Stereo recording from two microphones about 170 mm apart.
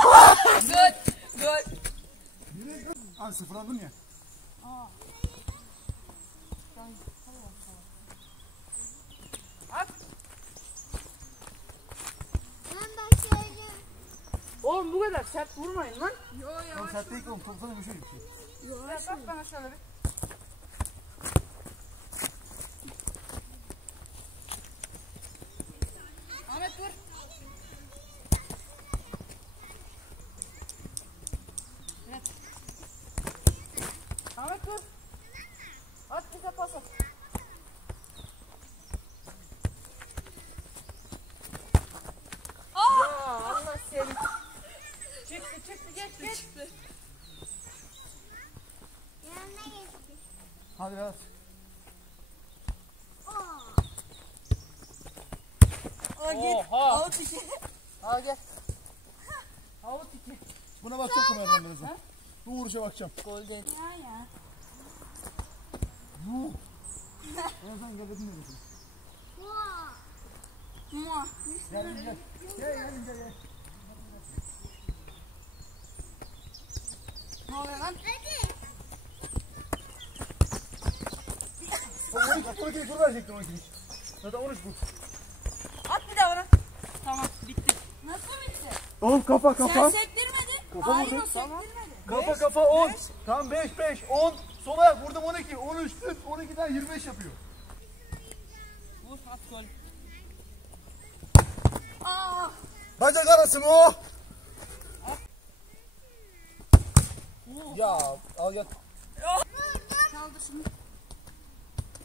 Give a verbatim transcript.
Good, good. Ah, sıfırlandın ya. Aa. At. Ben başlayacağım. Oğlum bu kadar sert vurmayın lan. Yo yo. Sert değil oğlum. Topsana bir şey bir şey. Yo. Bak bana şöyle bir. Ahmet dur. Evet. Ahmet dur. At bize pas at. Aa! Ya Allah seni. Çıktı çıktı geç geç. Çıktı. Yanına geçti. Hadi biraz. Aa git. Avut iki. Aa gel. Avut iki. Buna bakacağım kamerdan birazdan. Bu vuruşa bakacağım. Gol değil. Ya ya. Yuh. Birazdan geldim mi dedim. Muah. Muah. Gel gel. Gel gel gel gel. Ne oluyor lan? Hadi. Onu bak onu kur verecektim onu. Zaten onuç bu. At bir daha onu. Tamam bitti. Nasıl bitti? Oğlum kafa kafa. Sen sektirmedin. Kafa Hayır vurdum. o tamam. sektirmedi. Kafa beş, kafa on. Tamam beş beş on. Sol ayak vurdum on iki. on üç on ikiden yirmi beş yapıyor. Vur at gol. Aa. Bacak arası mı o? Ya al yat. Kaldır şunu.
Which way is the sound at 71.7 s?
60° left (ahead or behind).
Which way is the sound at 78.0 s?
55° left (ahead or behind).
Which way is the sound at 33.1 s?
Centre (ahead or behind).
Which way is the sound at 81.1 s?
30° right (ahead or behind).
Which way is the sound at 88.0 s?
25° right (ahead or behind).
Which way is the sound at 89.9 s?
25° right (ahead or behind).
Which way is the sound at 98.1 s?
30° left (ahead or behind).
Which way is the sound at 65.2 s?
25° left (ahead or behind).